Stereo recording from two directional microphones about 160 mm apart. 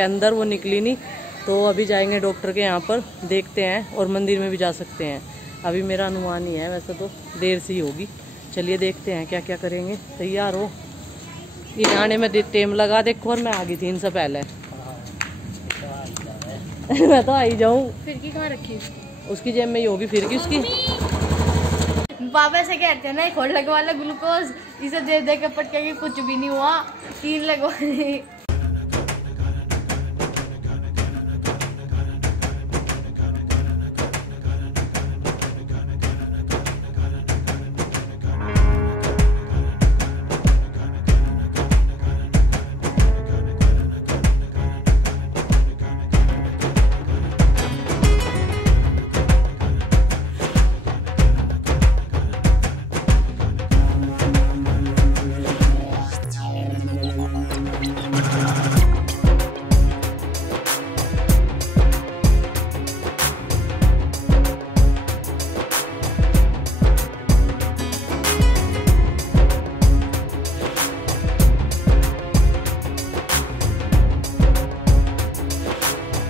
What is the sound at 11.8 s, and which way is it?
Speech, 5° left (ahead or behind).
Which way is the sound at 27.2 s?
15° right (ahead or behind).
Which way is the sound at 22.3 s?
15° right (ahead or behind).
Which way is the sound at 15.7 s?
50° left (ahead or behind).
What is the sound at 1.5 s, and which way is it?
Speech, 20° left (ahead or behind).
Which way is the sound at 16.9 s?
10° left (ahead or behind).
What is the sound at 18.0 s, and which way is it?
Speech, 90° left.